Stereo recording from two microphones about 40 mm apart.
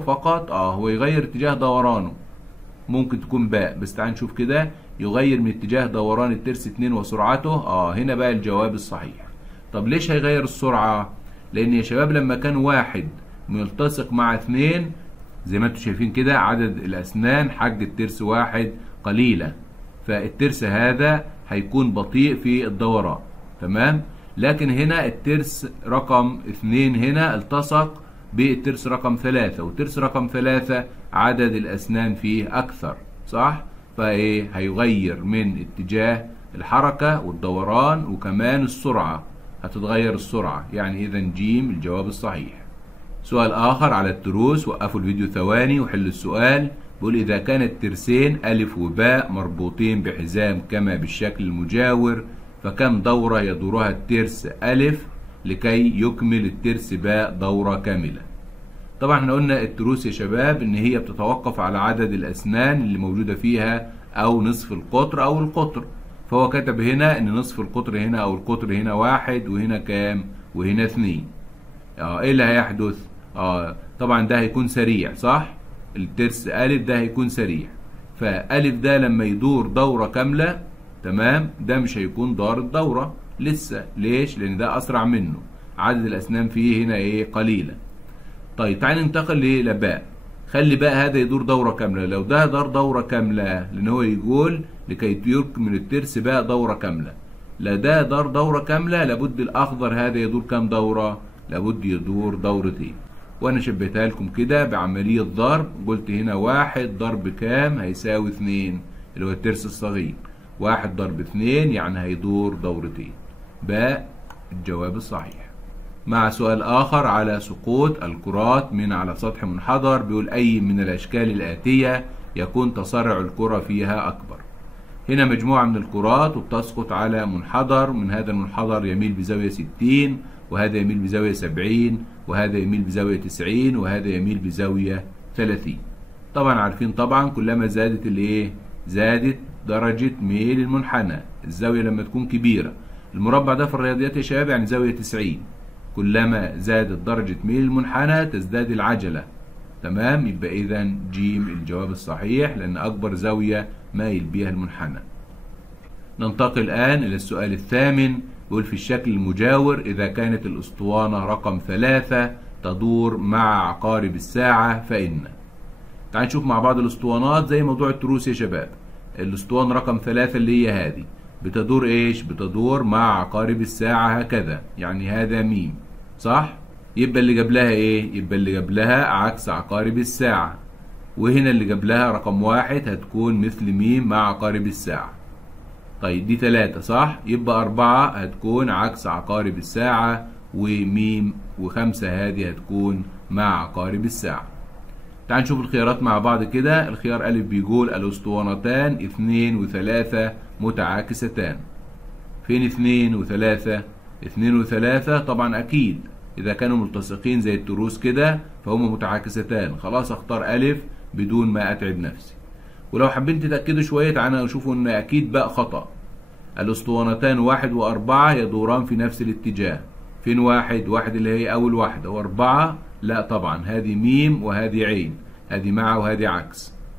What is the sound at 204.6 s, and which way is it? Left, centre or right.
Speech, centre.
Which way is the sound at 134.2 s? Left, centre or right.
Centre.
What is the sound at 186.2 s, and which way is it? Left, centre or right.
Speech, centre.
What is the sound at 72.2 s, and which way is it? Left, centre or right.
A man's voice, centre.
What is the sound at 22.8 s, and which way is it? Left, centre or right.
Speech, centre.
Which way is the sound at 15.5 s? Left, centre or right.
Left.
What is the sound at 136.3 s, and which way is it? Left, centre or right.
Speech, centre.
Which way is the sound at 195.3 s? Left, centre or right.
Centre.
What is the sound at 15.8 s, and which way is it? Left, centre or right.
Speech, centre.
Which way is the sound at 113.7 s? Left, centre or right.
Centre.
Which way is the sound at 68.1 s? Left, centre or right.
Centre.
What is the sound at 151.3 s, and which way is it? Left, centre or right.
Speech, left.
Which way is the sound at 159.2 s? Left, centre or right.
Centre.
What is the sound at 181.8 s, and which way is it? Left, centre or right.
Speech, centre.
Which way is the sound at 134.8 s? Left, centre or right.
Centre.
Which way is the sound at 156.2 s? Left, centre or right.
Centre.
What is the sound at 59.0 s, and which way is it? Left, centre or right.
Speech, centre.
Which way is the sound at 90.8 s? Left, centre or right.
Centre.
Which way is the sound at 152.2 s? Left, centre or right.
Centre.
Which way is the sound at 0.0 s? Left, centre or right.
Centre.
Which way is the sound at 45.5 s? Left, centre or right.
Centre.